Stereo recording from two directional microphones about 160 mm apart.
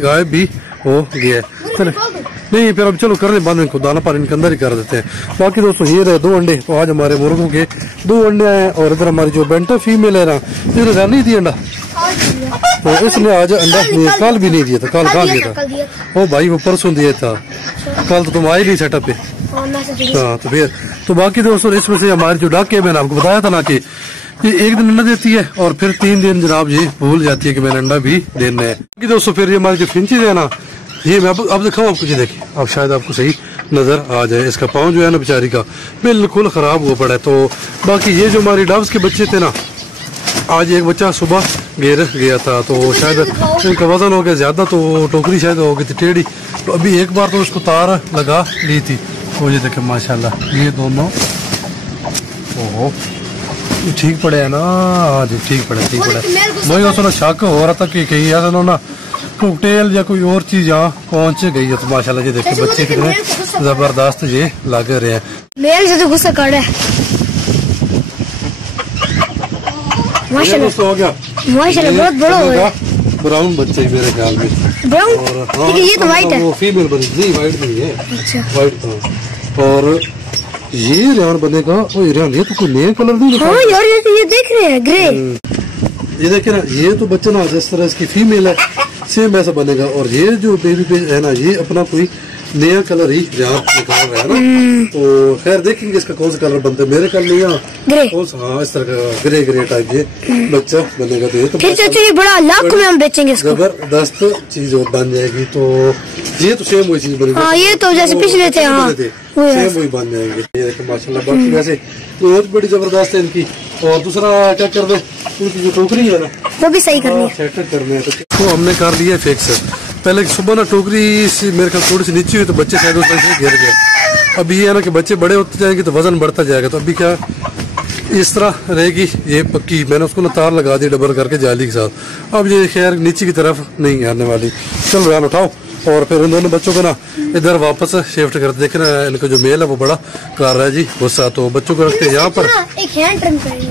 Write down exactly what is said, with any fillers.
गायब भी हो गया। चले नहीं फिर अब चलो कर ले बंद, इनको दाना पानी इनके अंदर ही कर देते हैं। बाकी दोस्तों ये रहे दो अंडे, तो आज हमारे मुर्गों के दो अंडे आए और इधर हमारी जो बेंटा फीमेल है ना इसने रहने नहीं दिया अंडा, तो इसने आज अंडा कल भी नहीं दिया था। कल कहा दिया था? ओ भाई वो परसों दिया था, कल तो तुम आए नहीं सेटअप पे। हाँ तो फिर तो बाकी दोस्तों इसमें से हमारी जो डाके मैंने आपको बताया था ना कि ये एक दिन अंडा देती है और फिर तीन दिन जनाब ये भूल जाती है कि मैंने अंडा भी देना है। कि दोस्तों फिर ये हमारी जो फिंचीज है ना, ये मैं अब अब दिखाऊँ आपको, ये देखिए अब शायद आपको सही नजर आ जाए। इसका पाँव जो है ना बेचारी का बिल्कुल खराब हुआ पड़ा है। तो बाकी ये जो हमारी डब्स के बच्चे थे ना, आज एक बच्चा सुबह गिर गया था, तो शायद इनका वजन हो गया ज्यादा, तो टोकरी शायद हो गई थी टेढ़ी, तो अभी एक बार तो उसको तार लगा ली थी। तो ये देखे माशाल्लाह ये दोनों ओहो ठीक पड़े है ना, आज ठीक पड़े ठीक पड़े। वही उसको ना शक हो रहा था कि कहीं ऐसा ना कोकटेल या कोई और चीज यहाँ पहुंच गई है। तो माशाल्लाह ये देखिए बच्चे कितने जबरदस्त ये लग रहे हैं। मेरे से तो गुस्सा कर रहा है माशाल्लाह, हो गया माशाल्लाह बहुत बड़ा हो गया। ब्राउन बच्चे मेरे ख्याल में, ब्राउन और ये तो वाइट है, वो फीमेल बनी वाइट नहीं है। अच्छा वाइट था। और ये रेहान बनेगा, ओ रेहान ये तो कोई नया कलर नहीं दिखा। हाँ यार ये तो ये देख रहे हैं ग्रे, ये देखिए ना ये तो बच्चा ना जिस तरह इसकी फीमेल है सेम ऐसा बनेगा, और ये जो बेबी पे है ना ये अपना कोई नया कलर ही रेहान निकाल रहा है ना। तो खैर देखेंगे इसका कौन सा कलर बनता है। मेरे ख्याल में यहाँ हाँ इस तरह का ग्रे ग्रे टाइप ये बच्चा बनेगा, तो ये तो फिर तो ये बड़ा लाख में हम बेचेंगे इसको, जबरदस्त चीज बन जाएगी। तो ये तो सेम वही चीज बनेगी। हाँ ये तो जैसे पिछले थे हाँ सेम वही बन जाएंगे। ये देखो माशाल्लाह बाकी वैसे बहुत बड़ी जबरदस्त है इनकी। और दूसरा क्या कर दे, इनकी जो टोकरी है ना वो भी सही करनी है, सेट करने है। तो हमने कर लिया फिक्स। पहले सुबह ना टोकरी मेरे ख्याल थोड़ी सी नीचे हुई तो बच्चे शायद उसमें से गिर गए। अब ये है ना कि बच्चे बड़े होते जाएंगे तो वजन बढ़ता जाएगा, तो अभी क्या इस तरह रहेगी ये पक्की। मैंने उसको ना तार लगा दी डबल करके जाली के साथ। अब ये खैर नीचे की तरफ नहीं आने वाली। चलो रेहान उठाओ और फिर उन दोनों बच्चों को ना इधर वापस शिफ्ट करते। देखे ना इनका जो मेल है वो बड़ा कर रहा है जी गुस्सा, तो बच्चों को रखते हैं यहाँ पर।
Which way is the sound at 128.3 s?
5° right (ahead or behind).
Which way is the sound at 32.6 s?
20° right (ahead or behind).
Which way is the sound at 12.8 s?
10° right (ahead or behind).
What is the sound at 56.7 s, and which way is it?
Speech, 10° left (ahead or behind).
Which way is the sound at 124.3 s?
5° right (ahead or behind).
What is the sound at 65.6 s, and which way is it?
A woman's voice, 10° right (ahead or behind).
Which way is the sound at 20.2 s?
15° right (ahead or behind).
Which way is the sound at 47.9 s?
Centre (ahead or behind).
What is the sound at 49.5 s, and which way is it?
Speech, 5° left (ahead or behind).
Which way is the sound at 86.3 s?
15° right (ahead or behind).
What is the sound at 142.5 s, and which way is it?
A child's voice, 30° right (ahead or behind).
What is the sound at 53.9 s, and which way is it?
Speech, 5° left (ahead or behind).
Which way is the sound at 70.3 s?
10° right (ahead or behind).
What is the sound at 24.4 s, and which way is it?
A man's voice, 10° right (ahead or behind).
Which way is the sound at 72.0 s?
5° right (ahead or behind).